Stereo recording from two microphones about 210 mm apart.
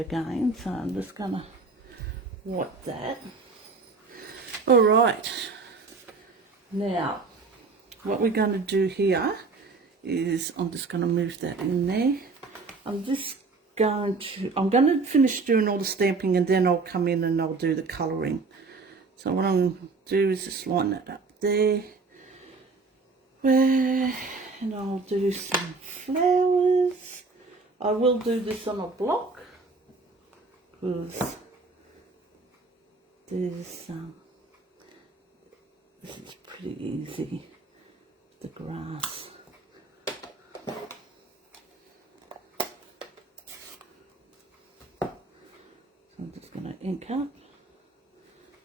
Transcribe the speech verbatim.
again, so I'm just gonna wipe that. All right, now what we're going to do here is I'm just going to move that in there. I'm just going to I'm going to finish doing all the stamping, and then I'll come in and I'll do the colouring. So what I'm going to do is just line that up there, where and I'll do some flowers. I will do this on a block because there's um, this is pretty easy, the grass. So I'm just going to ink up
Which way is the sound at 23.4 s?
45° right (ahead or behind).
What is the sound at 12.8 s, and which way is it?
Speech, 25° right (ahead or behind).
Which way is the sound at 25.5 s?
35° right (ahead or behind).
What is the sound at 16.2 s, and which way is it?
Speech, 50° right (ahead or behind).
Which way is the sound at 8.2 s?
50° right (ahead or behind).